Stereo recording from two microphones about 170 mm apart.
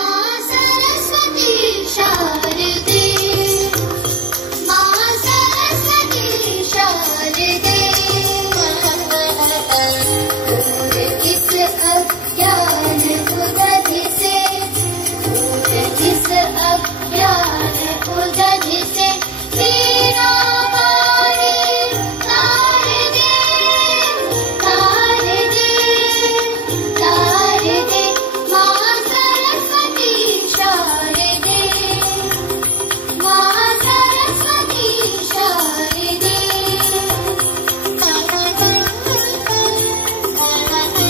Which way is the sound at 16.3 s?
10° left (ahead or behind).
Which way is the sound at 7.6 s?
20° right (ahead or behind).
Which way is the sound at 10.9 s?
50° right (ahead or behind).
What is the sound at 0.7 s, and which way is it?
Music, 15° right (ahead or behind).